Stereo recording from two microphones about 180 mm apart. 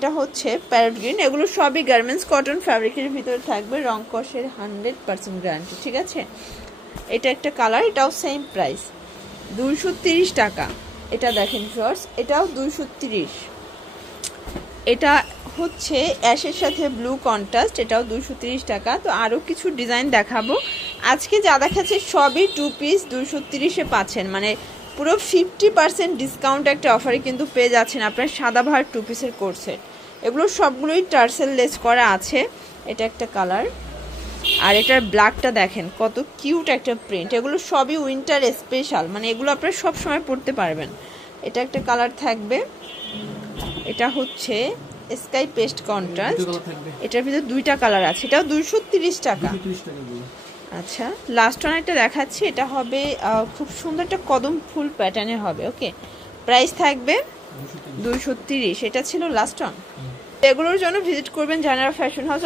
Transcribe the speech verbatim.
এটা হচ্ছে parrot green, এগুলো সবই গার্মেন্টস কটন ফ্যাব্রিকের ভিতরে থাকবে, রং কষের হান্ড্রেড পার্সেন্ট গ্যারান্টি, ঠিক আছে। এটা একটা কালার, এটাও সেম প্রাইস দুইশো তিরিশ টাকা। এটা দেখেন শর্টস, এটাও দুইশো তিরিশ। এটা হচ্ছে অ্যাশের সাথে ব্লু কন্ট্রাস্ট, এটাও দুইশো তিরিশ টাকা। তো আরও কিছু ডিজাইন দেখাবো, আজকে যা দেখাচ্ছে সবই টু পিস দুইশো তিরিশে পাচ্ছেন, মানে পুরো ফিফটি পার্সেন্ট ডিসকাউন্ট একটা অফারে কিন্তু পেয়ে যাচ্ছেন আপনার সাদাবাহার টু পিসের কোট সেট। এগুলো সবগুলোই টার্সেল লেস করা আছে। এটা একটা কালার, আর এটার ব্ল্যাকটা দেখেন কত কিউট একটা প্রিন্ট। এগুলো সবই উইন্টার স্পেশাল, মানে এগুলো আপনারা সব সময় পরতে পারবেন। এটা একটা কালার থাকবে, এটা হচ্ছে স্কাই পেস্ট কন্ট্রাস্ট, এটার ভিতরে দুইটা কালার আছে, এটাও দুইশো তিরিশ টাকা। আচ্ছা, লাস্ট ওয়ান একটা দেখাচ্ছি, এটা হবে খুব সুন্দর একটা কদম ফুল প্যাটার্নের হবে। ওকে, প্রাইস থাকবে দুইশো তিরিশ। এটা ছিল লাস্ট ওয়ান। এগুলোর জন্য ভিজিট করবেন জানারা ফ্যাশন হাউস।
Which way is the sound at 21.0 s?
Centre (ahead or behind).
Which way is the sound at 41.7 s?
5° right (ahead or behind).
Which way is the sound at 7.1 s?
Centre (ahead or behind).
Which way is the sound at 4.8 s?
20° right (ahead or behind).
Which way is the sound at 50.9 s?
Centre (ahead or behind).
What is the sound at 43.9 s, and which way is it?
A woman's voice, centre (ahead or behind).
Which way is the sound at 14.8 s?
Centre (ahead or behind).